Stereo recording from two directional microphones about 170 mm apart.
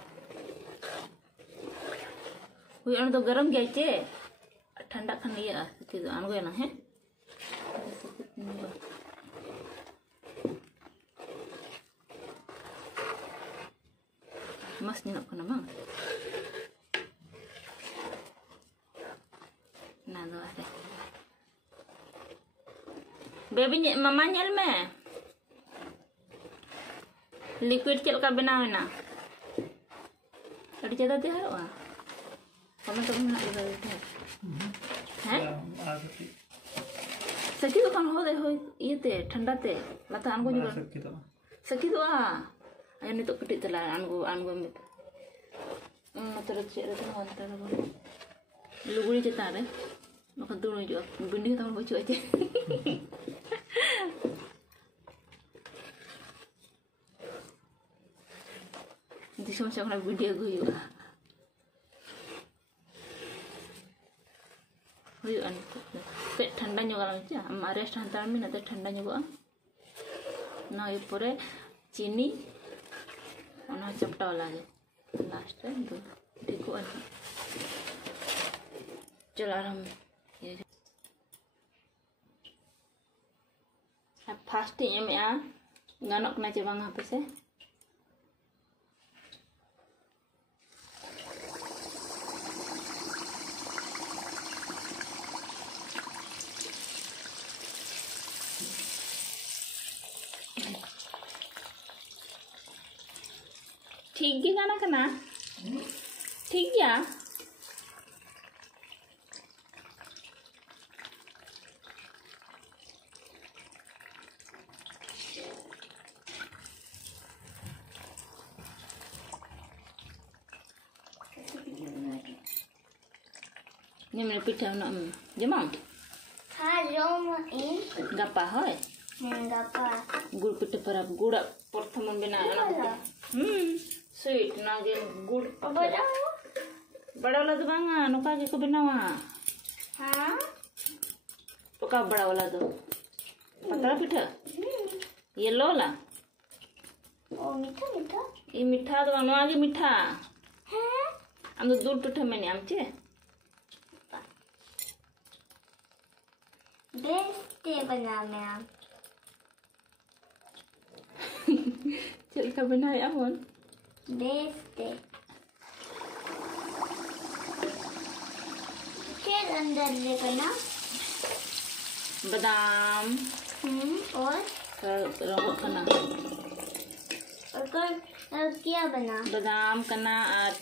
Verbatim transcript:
हुई तो गरम गया चे ठंडा खान ये सिक्की आनगो ना है मस्त ᱧᱮᱞᱚᱜ ᱠᱟᱱᱟ ᱵᱟᱝ ना दो आरे बेबी मामा ñel me लिक्विड चल का बनावे ना अड़ी ज्यादा तैयार कमेंट तो ना लगा हैं सकी तो कौन हो दे हो ये ते ठंडा ते लता अनगो जो सकी तो सकी तो आ ini tuh kecil telah anggo anggo mit, terus cek itu hantar apa, lugu ni cetar eh, makan turun juga, benda kita mau baca aja, nanti semua saya nak video gue juga, gue an, kayak ठंडा juga lah macam, हमारे स्थान में nanti ठंडा juga, nah ये पूरे चीनी चपटा वाला है लास्ट है तो देखो चलो आराम ये अब फास्ट ये में आ गानों कना चे बांग पे से ठीक है गाना करना ठीक है ini mana pita nak jemang हाँ जम इन गप्पा है गप्पा गुड़ पिठे पर अब गुड़ प्रथम बनाया ना हम्म स्वीट ना के गुड़ बड़ा बड़ा वाला तो बांगा नौका के को बनावा हाँ तो का बड़ा वाला तो पतला पिठा येलो वाला ओ मीठा मीठा ये मीठा तो नौका के मीठा हाँ हम तो दूध पिठा में नहीं आमचे बेस्टे बना मैं आप चल का बनाया फोन बेस्टे फिर अंदर लेकर ना बादाम हम्म और रंगों करना और कर क्या बना बादाम करना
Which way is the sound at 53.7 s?
10° right (ahead or behind).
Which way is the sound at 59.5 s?
15° right (ahead or behind).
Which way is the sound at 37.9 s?
15° right (ahead or behind).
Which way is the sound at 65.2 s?
20° right (ahead or behind).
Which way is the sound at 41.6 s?
15° right (ahead or behind).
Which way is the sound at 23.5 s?
10° right (ahead or behind).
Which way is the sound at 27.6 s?
15° right (ahead or behind).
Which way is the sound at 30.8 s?
20° right (ahead or behind).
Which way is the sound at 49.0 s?
10° right (ahead or behind).